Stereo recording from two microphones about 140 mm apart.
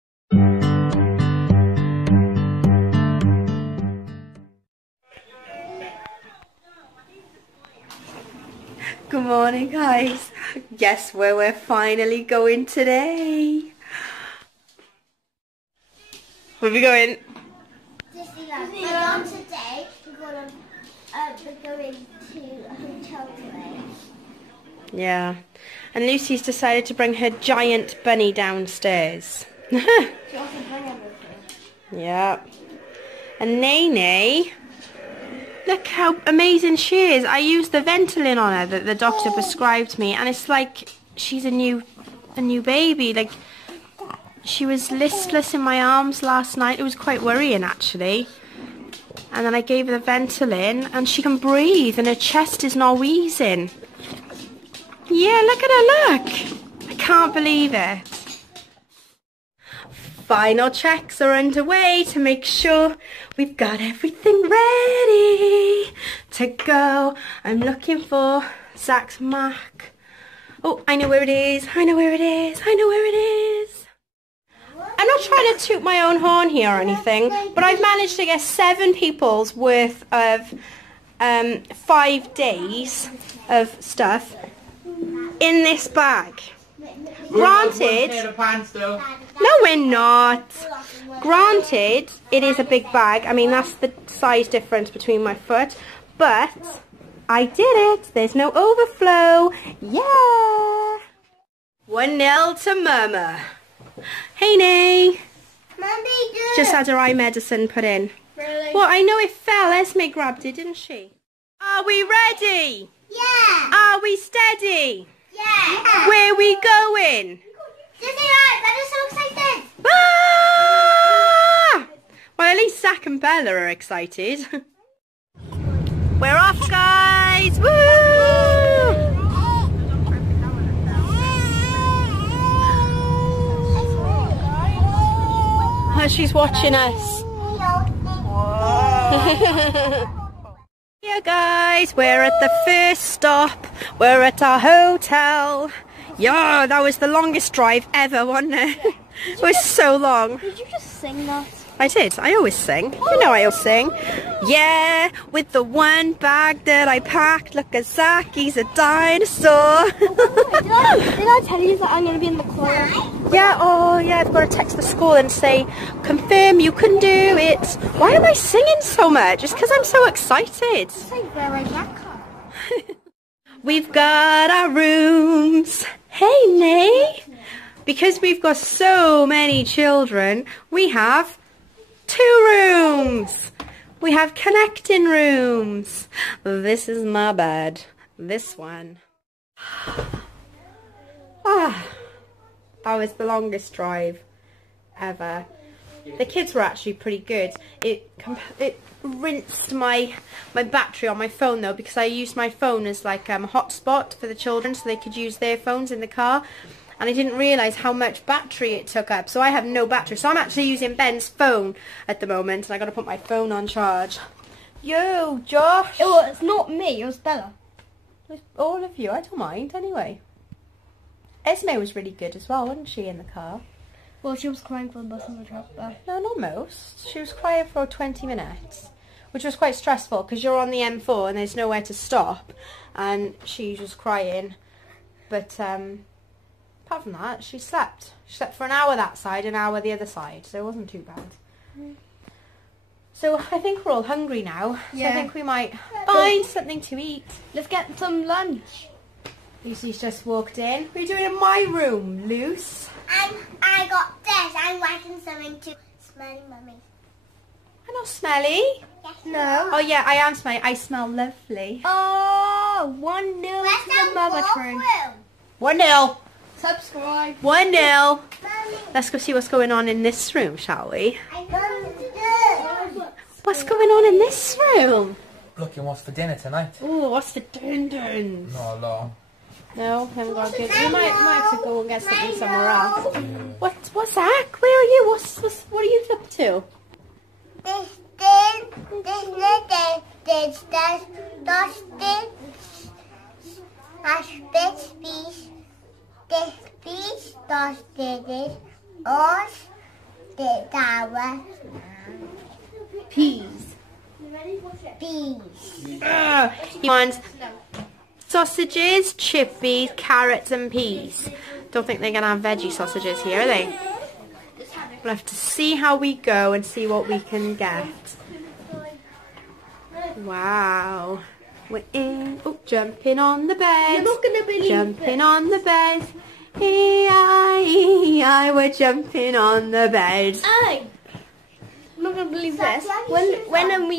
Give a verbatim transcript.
Good morning, guys. Guess where we're finally going today? Where are we going? Disneyland. But on today, we're, gonna, uh, we're going to a hotel today. Yeah. And Lucy's decided to bring her giant bunny downstairs. She also bring everything. Yeah. And Nene, look how amazing she is. I used the Ventolin on her that the doctor oh. prescribed me, and it's like she's a new a new baby. Like, she was listless in my arms last night. It was quite worrying, actually. And then I gave her the Ventolin, and she can breathe, and her chest is not wheezing. Yeah, look at her, look. I can't believe it. Final checks are underway to make sure we've got everything ready to go. I'm looking for Zach's Mac. Oh, I know where it is. I know where it is. I know where it is. I'm not trying to toot my own horn here or anything, but I've managed to get seven people's worth of um, five days of stuff in this bag. Granted, no we're not. Granted, it is a big bag. I mean, that's the size difference between my foot, but I did it. There's no overflow. Yeah. one nil to Mama. Hey, Nay. Mommy, good. Just had her eye medicine put in. Really? Well, I know it fell. Esme grabbed it, didn't she? Are we ready? Yeah. Are we steady? Yeah. Where are we going? Disneyland. I'm just so excited. Ah! Well, at least Zach and Bella are excited. We're off, guys. Woo! She's watching us. Yeah, guys, we're at the first stop. We're at our hotel. Yeah, that was the longest drive ever, wasn't it? It was just, so long. Did you just sing that? I did. I always sing. You know I always sing. Yeah, with the one bag that I packed. Look at Zach, he's a dinosaur. Oh, did, I, did I tell you that I'm going to be in the choir? Yeah, oh yeah, I've got to text the school and say, confirm you can do it. Why am I singing so much? It's because I'm so excited. It's like very We've got our rooms. Hey, May. Because we've got so many children, we have two rooms. We have connecting rooms. This is my bed. This one. Ah, that was the longest drive ever. The kids were actually pretty good. It it rinsed my my battery on my phone though, because I used my phone as like um, a hotspot for the children so they could use their phones in the car, and I didn't realise how much battery it took up, so I have no battery. So I'm actually using Ben's phone at the moment, and I got to put my phone on charge. Yo, Josh. Oh, it's not me. It was Bella. It's all of you. I don't mind anyway. Esme was really good as well, wasn't she, in the car? Well, she was crying for the bus and the truck, but... No, not most. She was crying for twenty minutes, which was quite stressful because you're on the M four and there's nowhere to stop, and she was crying. But um, apart from that, she slept. She slept for an hour that side, an hour the other side, so it wasn't too bad. Mm. So I think we're all hungry now, yeah. So I think we might find something to eat. Let's get some lunch. Lucy's just walked in. What are you doing in my room, Luce? I'm, I got this. I'm writing something to Smelly Mummy. I'm not smelly. Yes. No. Oh yeah, I am smelly. I smell lovely. Oh, one nil to the mother tree. One nil. Subscribe. One nil. Let's go see what's going on in this room, shall we? What's going on in this room? Looking what's for dinner tonight. Oh, what's for dun-duns? Not a lot. No, haven't got good. We might, might have to go and get something somewhere else. Yeah. What? What's that? Where are you? What's, what's what are you up to? This thing, this little this this this this as this piece, this piece, this this os, the tower. Peas. Peas. Uh, he wants sausages, chippies, carrots and peas. Don't think they're going to have veggie sausages here, are they? We'll have to see how we go and see what we can get. Wow. We're in. Oh, jumping on the bed. You're not going to believe Jumping it. on the bed. E I E I, we're jumping on the bed. Aye. I'm not going to believe this. When, when we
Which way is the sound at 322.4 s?
35° right (ahead or behind).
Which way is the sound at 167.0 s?
Centre (ahead or behind).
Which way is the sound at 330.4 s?
40° right (ahead or behind).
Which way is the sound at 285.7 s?
60° right (ahead or behind).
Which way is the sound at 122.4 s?
10° left (ahead or behind).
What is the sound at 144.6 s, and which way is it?
Speech, 20° left (ahead or behind).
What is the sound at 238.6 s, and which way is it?
A woman's voice, centre (ahead or behind).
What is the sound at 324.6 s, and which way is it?
Speech, 35° right (ahead or behind).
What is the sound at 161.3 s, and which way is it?
A woman's voice, 45° left (ahead or behind).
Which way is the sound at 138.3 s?
5° left (ahead or behind).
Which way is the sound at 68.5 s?
Centre (ahead or behind).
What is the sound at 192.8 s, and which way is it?
A woman's voice, 10° right (ahead or behind).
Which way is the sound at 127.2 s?
25° left (ahead or behind).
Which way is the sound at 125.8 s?
10° left (ahead or behind).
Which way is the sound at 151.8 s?
Centre (ahead or behind).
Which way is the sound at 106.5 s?
15° right (ahead or behind).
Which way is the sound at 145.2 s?
5° left (ahead or behind).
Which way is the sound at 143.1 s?
Centre (ahead or behind).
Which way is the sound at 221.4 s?
10° left (ahead or behind).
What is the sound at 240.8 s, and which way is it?
Speech, 10° left (ahead or behind).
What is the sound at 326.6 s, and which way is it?
Music, 30° right (ahead or behind).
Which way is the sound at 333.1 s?
25° right (ahead or behind).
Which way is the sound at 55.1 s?
5° left (ahead or behind).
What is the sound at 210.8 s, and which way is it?
A woman's voice, 5° left (ahead or behind).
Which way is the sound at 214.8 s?
10° left (ahead or behind).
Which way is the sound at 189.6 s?
10° right (ahead or behind).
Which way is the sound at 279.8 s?
40° right (ahead or behind).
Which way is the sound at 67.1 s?
10° left (ahead or behind).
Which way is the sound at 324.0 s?
60° right (ahead or behind).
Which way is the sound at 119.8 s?
5° left (ahead or behind).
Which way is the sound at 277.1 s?
45° right (ahead or behind).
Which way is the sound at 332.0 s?
5° right (ahead or behind).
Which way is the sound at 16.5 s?
Centre (ahead or behind).